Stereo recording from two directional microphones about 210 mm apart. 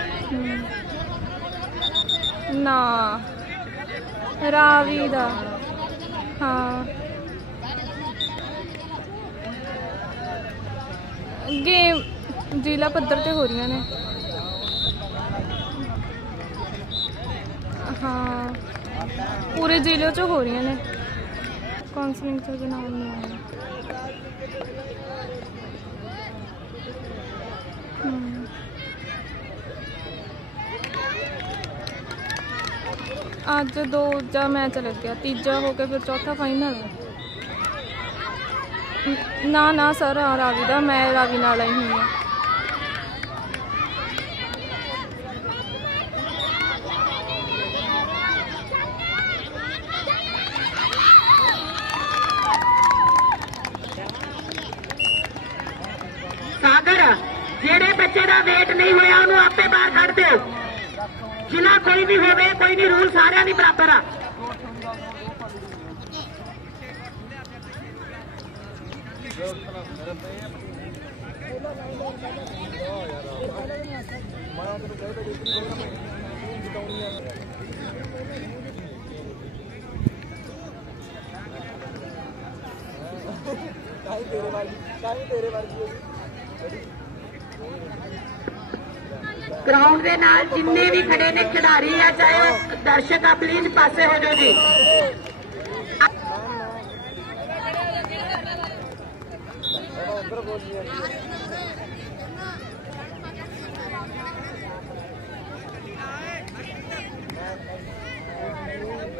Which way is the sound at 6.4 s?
15° right (ahead or behind).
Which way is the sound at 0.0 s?
50° right (ahead or behind).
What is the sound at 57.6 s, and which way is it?
A man's voice, 60° right (ahead or behind).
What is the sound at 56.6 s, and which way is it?
Chatter, 60° right (ahead or behind).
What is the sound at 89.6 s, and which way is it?
Speech, 50° right (ahead or behind).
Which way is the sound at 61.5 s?
60° right (ahead or behind).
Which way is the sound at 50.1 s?
45° left (ahead or behind).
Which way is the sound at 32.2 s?
55° right (ahead or behind).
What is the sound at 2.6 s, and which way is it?
Speech, 15° right (ahead or behind).